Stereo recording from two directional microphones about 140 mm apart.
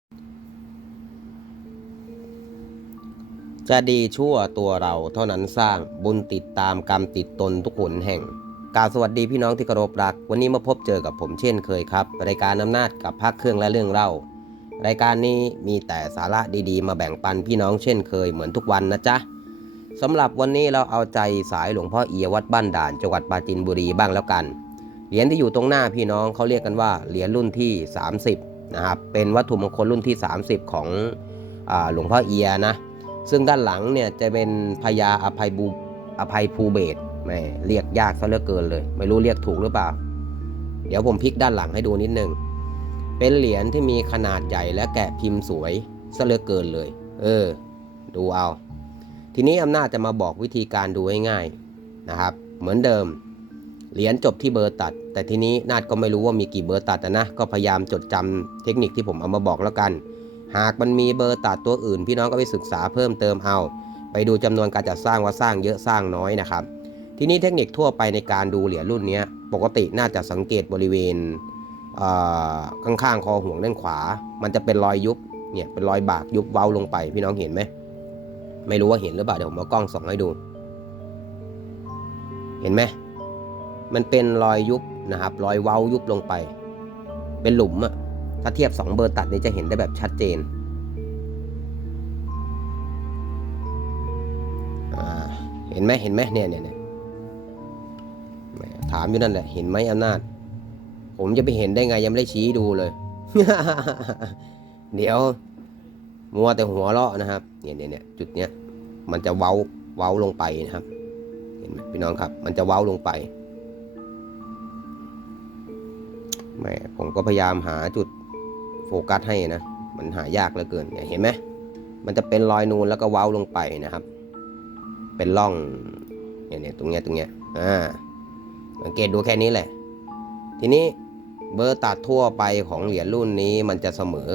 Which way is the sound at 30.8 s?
Centre (ahead or behind).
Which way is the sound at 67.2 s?
25° right (ahead or behind).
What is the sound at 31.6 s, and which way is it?
Speech, 15° right (ahead or behind).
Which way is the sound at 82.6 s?
30° right (ahead or behind).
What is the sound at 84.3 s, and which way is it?
Speech, 30° right (ahead or behind).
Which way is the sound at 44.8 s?
30° right (ahead or behind).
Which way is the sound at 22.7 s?
20° right (ahead or behind).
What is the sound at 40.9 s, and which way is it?
Speech, 30° right (ahead or behind).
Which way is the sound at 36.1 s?
15° right (ahead or behind).